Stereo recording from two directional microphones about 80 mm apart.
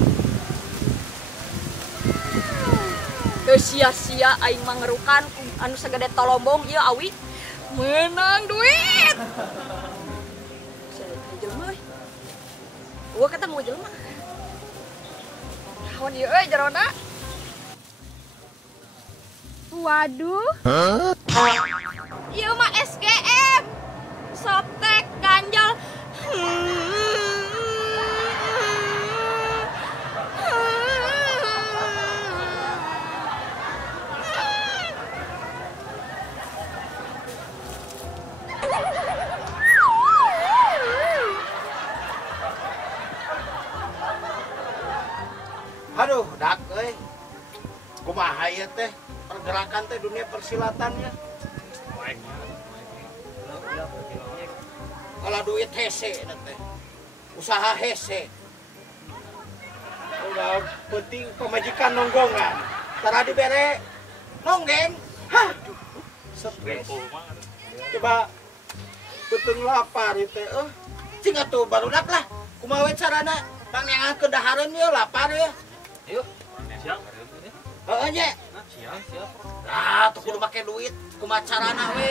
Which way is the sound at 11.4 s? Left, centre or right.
Centre.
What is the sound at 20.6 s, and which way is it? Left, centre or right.
Boing, centre.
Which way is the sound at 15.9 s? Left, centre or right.
Centre.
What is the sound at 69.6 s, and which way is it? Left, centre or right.
A woman's voice, centre.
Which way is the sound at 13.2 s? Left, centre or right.
Centre.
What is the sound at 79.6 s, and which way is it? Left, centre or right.
A woman's voice, centre.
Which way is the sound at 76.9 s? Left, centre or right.
Centre.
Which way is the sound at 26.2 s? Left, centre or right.
Centre.